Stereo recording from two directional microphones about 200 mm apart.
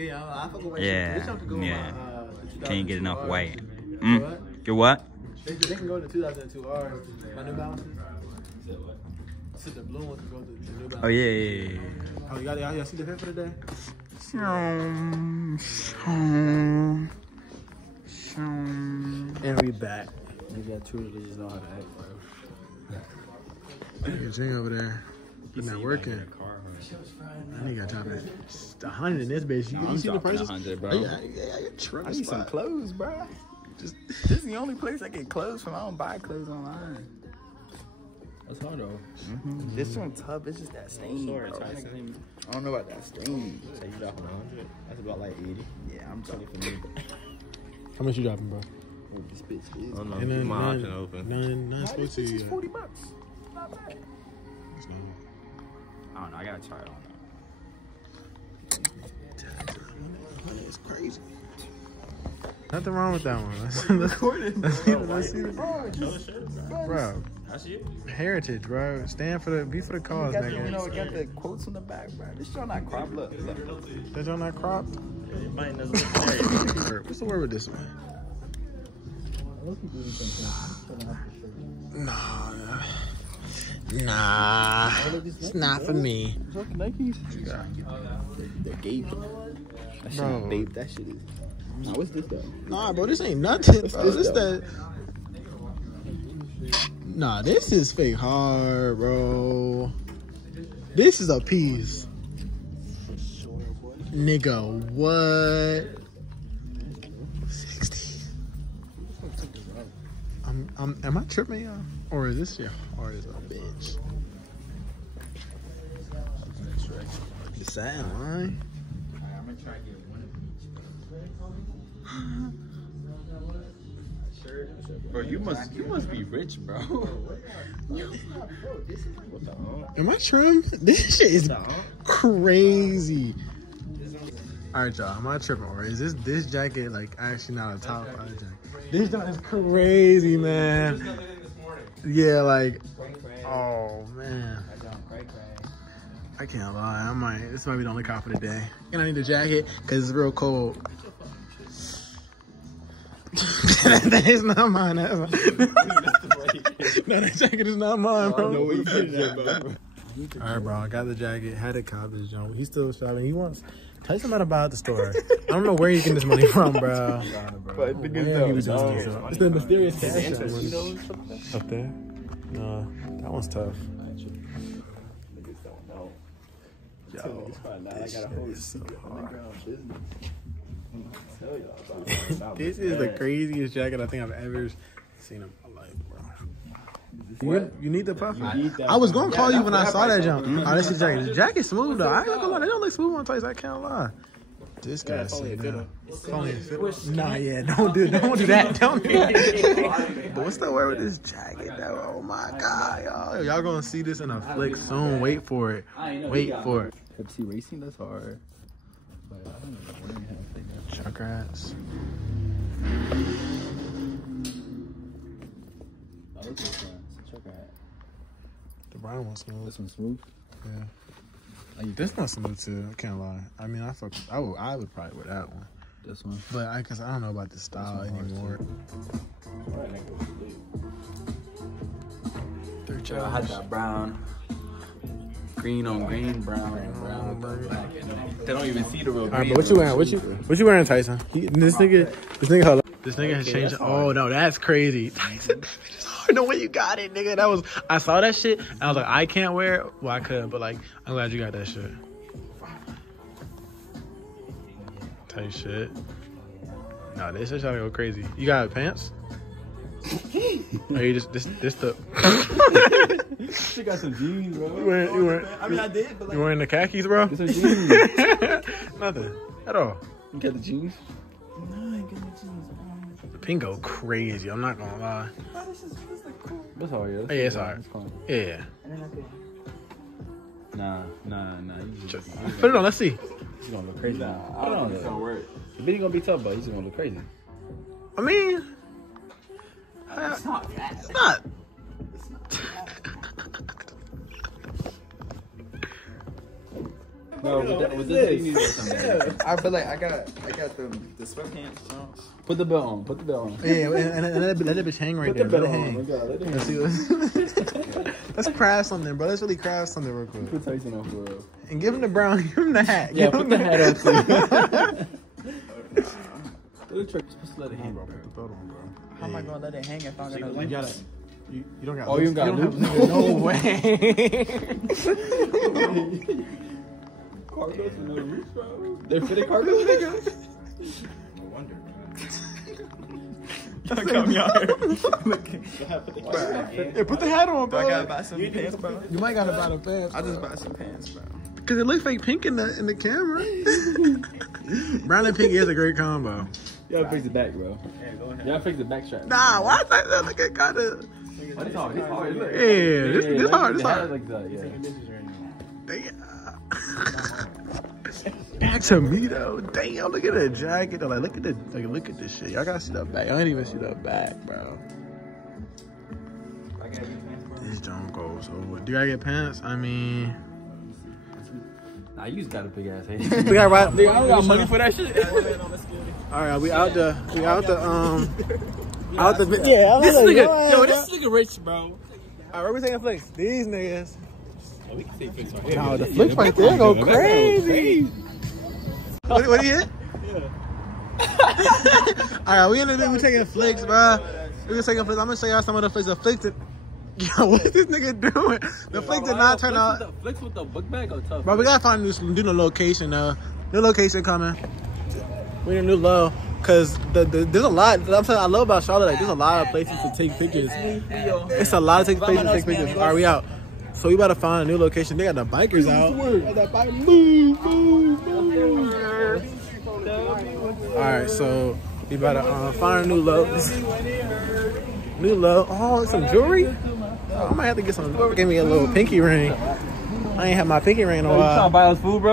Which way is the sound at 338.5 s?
5° left (ahead or behind).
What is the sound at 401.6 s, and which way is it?
Speech, 20° left (ahead or behind).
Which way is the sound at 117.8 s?
25° left (ahead or behind).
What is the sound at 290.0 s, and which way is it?
Speech, 5° right (ahead or behind).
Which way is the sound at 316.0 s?
10° left (ahead or behind).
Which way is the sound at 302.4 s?
25° right (ahead or behind).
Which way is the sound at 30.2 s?
30° left (ahead or behind).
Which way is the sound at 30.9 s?
15° left (ahead or behind).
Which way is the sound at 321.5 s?
10° left (ahead or behind).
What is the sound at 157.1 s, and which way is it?
A man's voice, 40° left (ahead or behind).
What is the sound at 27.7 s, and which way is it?
Speech, 15° left (ahead or behind).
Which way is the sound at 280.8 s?
50° right (ahead or behind).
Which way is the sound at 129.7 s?
40° left (ahead or behind).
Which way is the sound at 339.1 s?
20° left (ahead or behind).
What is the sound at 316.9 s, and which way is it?
Music, 25° right (ahead or behind).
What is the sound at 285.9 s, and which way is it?
A man's voice, 50° right (ahead or behind).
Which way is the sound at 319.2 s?
5° left (ahead or behind).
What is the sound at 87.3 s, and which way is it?
Speech, centre (ahead or behind).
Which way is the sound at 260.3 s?
50° right (ahead or behind).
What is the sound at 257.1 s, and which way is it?
Speech, centre (ahead or behind).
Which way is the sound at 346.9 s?
45° right (ahead or behind).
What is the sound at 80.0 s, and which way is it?
Speech, 25° left (ahead or behind).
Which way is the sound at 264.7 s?
15° right (ahead or behind).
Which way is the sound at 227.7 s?
20° left (ahead or behind).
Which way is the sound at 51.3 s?
40° left (ahead or behind).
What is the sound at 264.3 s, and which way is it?
Speech, centre (ahead or behind).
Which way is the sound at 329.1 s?
35° right (ahead or behind).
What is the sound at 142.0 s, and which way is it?
A man's voice, 10° left (ahead or behind).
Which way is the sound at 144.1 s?
10° left (ahead or behind).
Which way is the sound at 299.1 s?
10° left (ahead or behind).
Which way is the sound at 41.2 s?
50° left (ahead or behind).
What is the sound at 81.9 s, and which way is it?
Speech, 25° left (ahead or behind).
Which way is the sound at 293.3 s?
25° right (ahead or behind).